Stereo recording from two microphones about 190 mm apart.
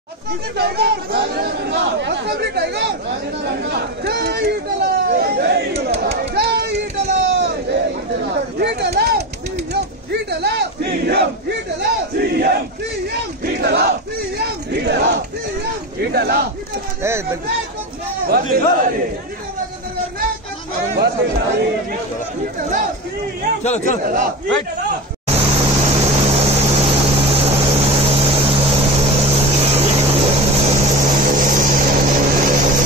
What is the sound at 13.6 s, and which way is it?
Battle cry, 60° right (ahead or behind).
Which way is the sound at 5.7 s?
35° right (ahead or behind).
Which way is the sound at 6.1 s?
60° right (ahead or behind).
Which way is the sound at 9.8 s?
60° right (ahead or behind).